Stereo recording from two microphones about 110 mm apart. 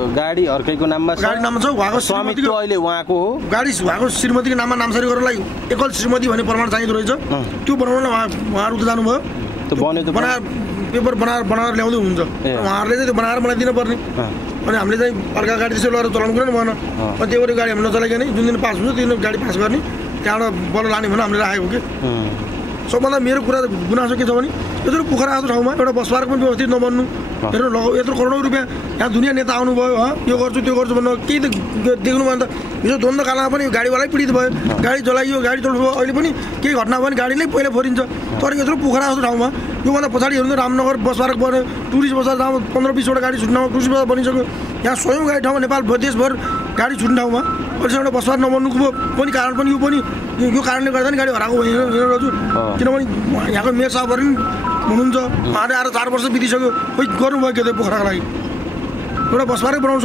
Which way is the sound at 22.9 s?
Centre (ahead or behind).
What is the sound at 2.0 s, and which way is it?
Speech, 30° left (ahead or behind).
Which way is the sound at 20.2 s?
Centre (ahead or behind).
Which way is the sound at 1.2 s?
Centre (ahead or behind).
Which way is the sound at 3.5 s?
Centre (ahead or behind).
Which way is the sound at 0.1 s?
30° left (ahead or behind).